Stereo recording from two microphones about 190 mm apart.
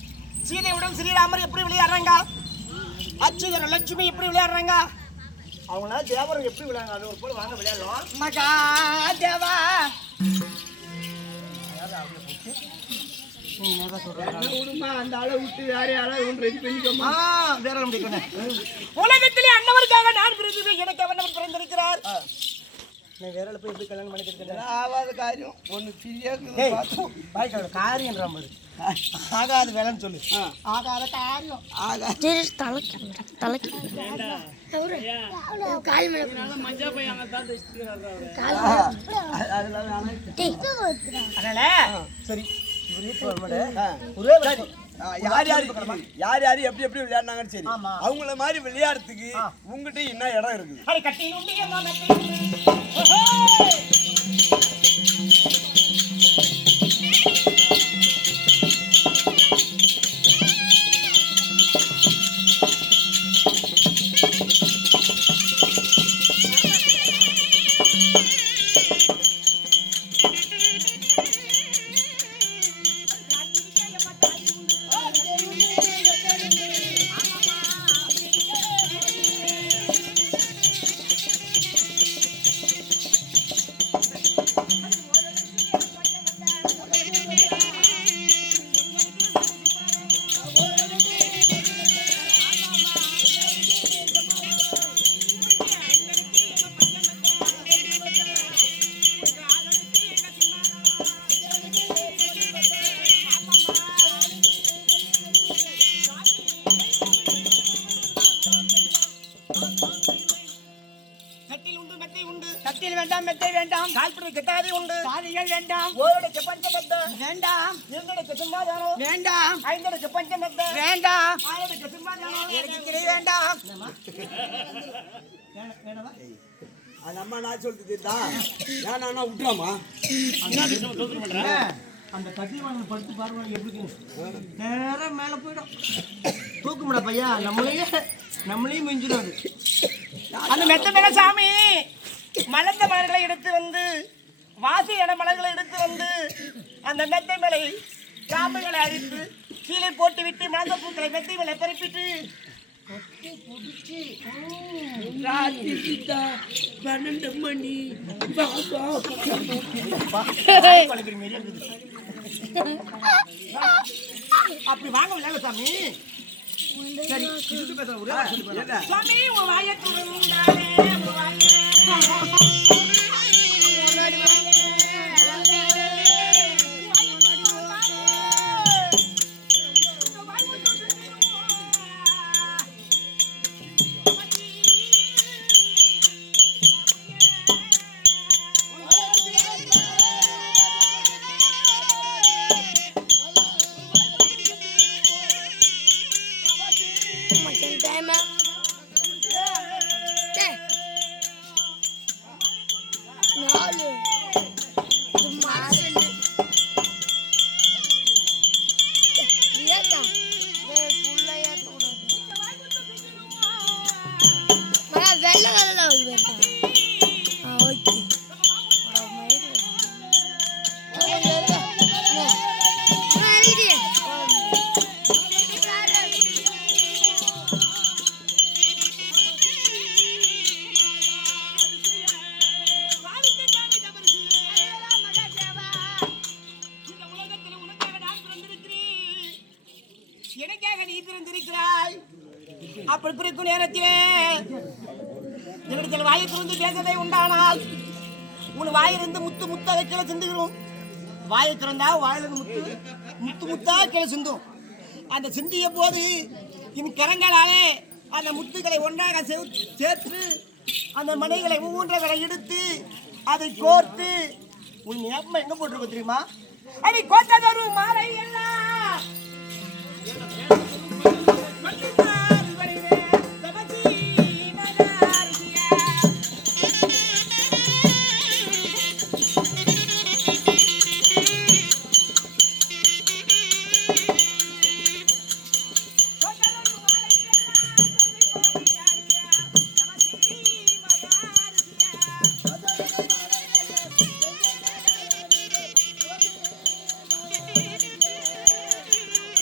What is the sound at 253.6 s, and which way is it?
A woman's voice, 25° right (ahead or behind).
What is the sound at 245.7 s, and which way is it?
A woman's voice, 25° right (ahead or behind).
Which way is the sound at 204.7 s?
10° right (ahead or behind).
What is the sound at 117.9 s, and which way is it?
Speech, 20° left (ahead or behind).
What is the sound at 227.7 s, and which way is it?
Music, 10° left (ahead or behind).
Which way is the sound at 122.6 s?
15° left (ahead or behind).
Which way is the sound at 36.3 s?
15° left (ahead or behind).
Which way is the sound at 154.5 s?
Centre (ahead or behind).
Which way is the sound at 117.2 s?
15° right (ahead or behind).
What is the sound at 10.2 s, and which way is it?
Music, centre (ahead or behind).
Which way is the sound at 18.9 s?
5° right (ahead or behind).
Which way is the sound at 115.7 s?
10° right (ahead or behind).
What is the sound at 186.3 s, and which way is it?
Music, 20° right (ahead or behind).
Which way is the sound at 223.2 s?
45° right (ahead or behind).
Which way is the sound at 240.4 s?
30° right (ahead or behind).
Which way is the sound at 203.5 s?
25° right (ahead or behind).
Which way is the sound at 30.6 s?
10° left (ahead or behind).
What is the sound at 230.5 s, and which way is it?
Music, 5° left (ahead or behind).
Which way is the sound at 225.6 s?
60° right (ahead or behind).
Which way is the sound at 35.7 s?
60° right (ahead or behind).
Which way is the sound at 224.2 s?
10° left (ahead or behind).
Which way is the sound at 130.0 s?
55° right (ahead or behind).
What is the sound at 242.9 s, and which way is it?
Speech, 25° right (ahead or behind).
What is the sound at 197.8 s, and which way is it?
Music, 35° right (ahead or behind).